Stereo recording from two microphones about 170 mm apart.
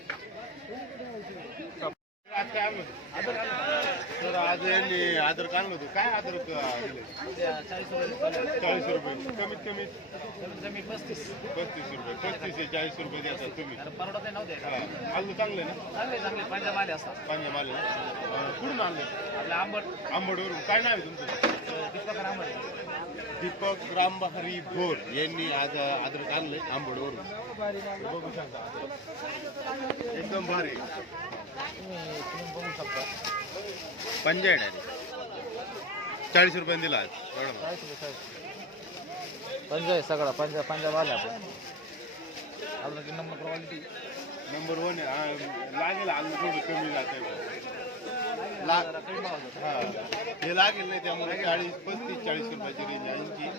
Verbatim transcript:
Sir आज यांनी आदर काढलं होतं, काय आदर दिले? चाळीस रुपये चाळीस रुपये कमीत कमी कमी पस्तीस पस्तीस रुपये पस्तीस ते चाळीस रुपये देतात तुम्ही. परवडत नव्हते. आलू चांगले ना? चांगले चांगले पंजाब आले असतात. पंजाब आले कुठून आणले? आपल्या आंबट आंबटवरून. काय नाव आहे तुमचं? दीपक रामबहारी दीपक रामबहारी भोर यांनी आज आदर काढले आंबटवरून. बघू शकता एकदम भारी बघू शकता. पंजाब आहे चाळीस रुपयाने दिला आज. पंजाब आहे सगळा पंजाब पंजाब आला आपण. आलू नंबर क्वालिटी नंबर वन आहे. लागेल आलू थोडं कमी जाते. हा हे लागेल नाही त्यामुळे चाळीस पस्तीस चाळीस रुपयाची रेंज आहे यांची.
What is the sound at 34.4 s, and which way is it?
Speech, 90° left.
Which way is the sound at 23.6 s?
50° left (ahead or behind).